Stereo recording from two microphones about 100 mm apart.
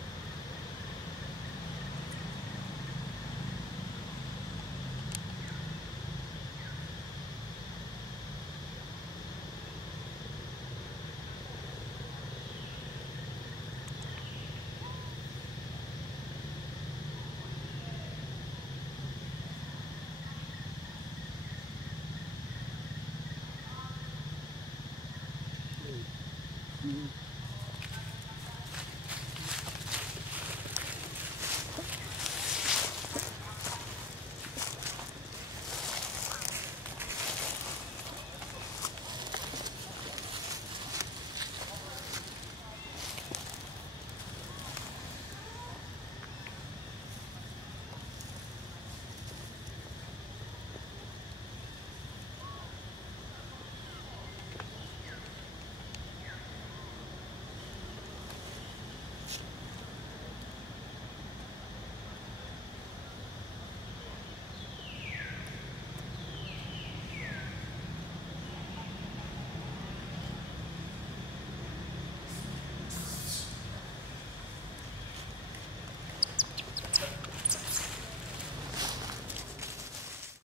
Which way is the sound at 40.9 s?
35° right (ahead or behind).